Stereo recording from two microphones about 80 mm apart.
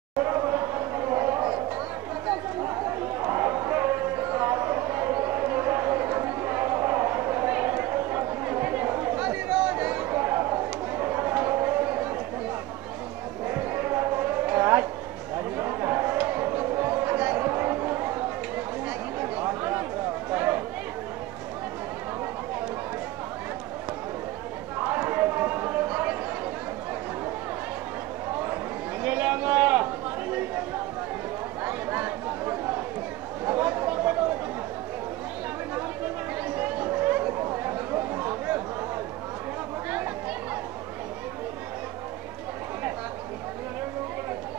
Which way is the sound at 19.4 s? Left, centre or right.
Right.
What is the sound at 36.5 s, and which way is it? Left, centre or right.
Chatter, right.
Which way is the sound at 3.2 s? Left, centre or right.
Right.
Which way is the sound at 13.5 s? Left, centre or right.
Right.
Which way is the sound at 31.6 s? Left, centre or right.
Right.